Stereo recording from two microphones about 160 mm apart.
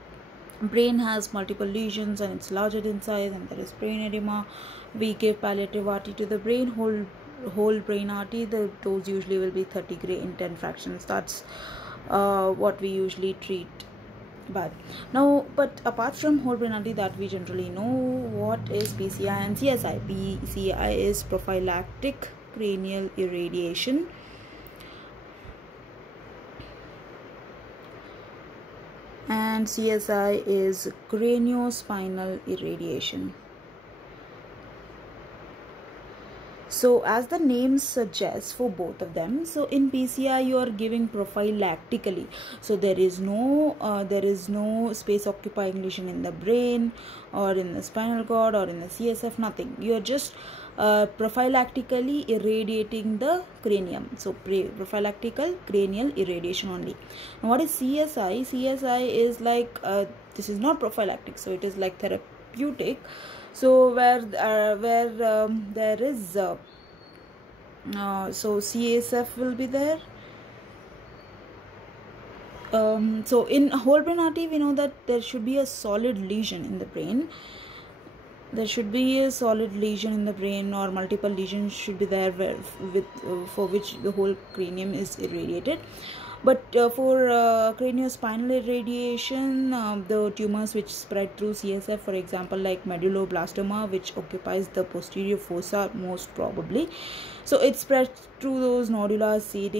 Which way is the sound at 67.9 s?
35° right (ahead or behind).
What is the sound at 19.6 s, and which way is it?
A woman's voice, 40° right (ahead or behind).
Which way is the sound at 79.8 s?
40° right (ahead or behind).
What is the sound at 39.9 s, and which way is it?
Speech, 45° right (ahead or behind).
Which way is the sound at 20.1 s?
50° right (ahead or behind).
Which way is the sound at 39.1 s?
40° right (ahead or behind).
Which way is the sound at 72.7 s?
40° right (ahead or behind).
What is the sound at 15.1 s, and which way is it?
A woman's voice, 30° right (ahead or behind).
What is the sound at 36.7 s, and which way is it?
A woman's voice, 25° right (ahead or behind).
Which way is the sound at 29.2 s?
25° right (ahead or behind).